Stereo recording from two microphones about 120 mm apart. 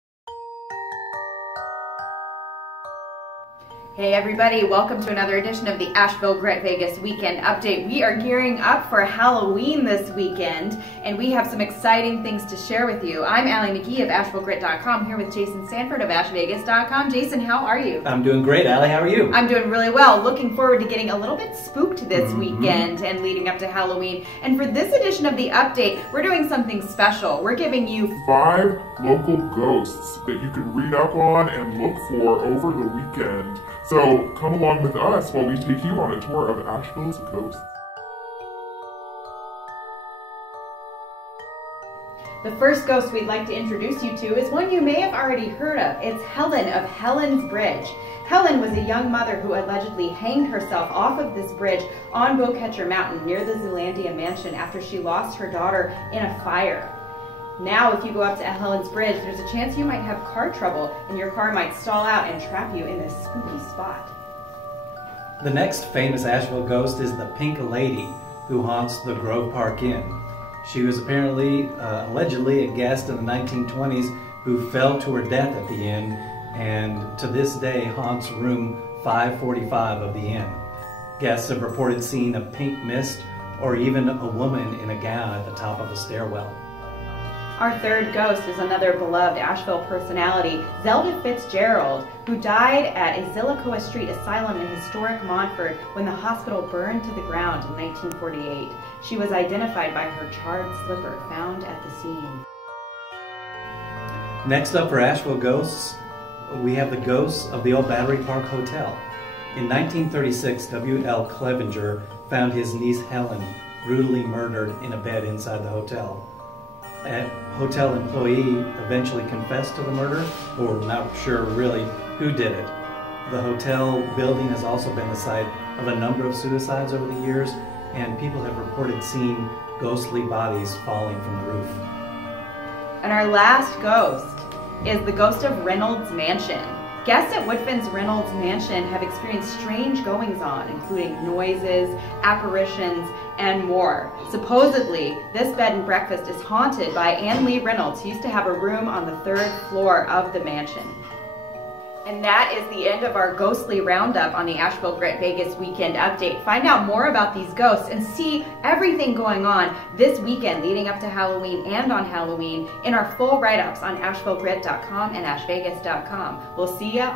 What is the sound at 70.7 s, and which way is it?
Speech, 15° right (ahead or behind).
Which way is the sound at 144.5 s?
10° left (ahead or behind).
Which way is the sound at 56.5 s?
20° left (ahead or behind).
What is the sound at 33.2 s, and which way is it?
Speech, 25° left (ahead or behind).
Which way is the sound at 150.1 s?
15° left (ahead or behind).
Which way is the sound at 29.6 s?
10° left (ahead or behind).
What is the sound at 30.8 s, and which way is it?
A woman's voice, 15° left (ahead or behind).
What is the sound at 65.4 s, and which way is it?
Speech, 20° right (ahead or behind).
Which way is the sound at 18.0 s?
15° right (ahead or behind).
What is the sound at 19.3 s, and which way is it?
A woman's voice, 10° left (ahead or behind).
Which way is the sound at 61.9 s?
20° left (ahead or behind).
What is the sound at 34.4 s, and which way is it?
A woman's voice, 25° left (ahead or behind).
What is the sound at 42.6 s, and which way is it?
A woman's voice, 15° left (ahead or behind).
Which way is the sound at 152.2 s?
15° left (ahead or behind).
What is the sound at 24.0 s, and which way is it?
A woman's voice, 10° left (ahead or behind).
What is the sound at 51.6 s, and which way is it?
A woman's voice, 20° left (ahead or behind).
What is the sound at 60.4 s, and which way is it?
A woman's voice, 15° left (ahead or behind).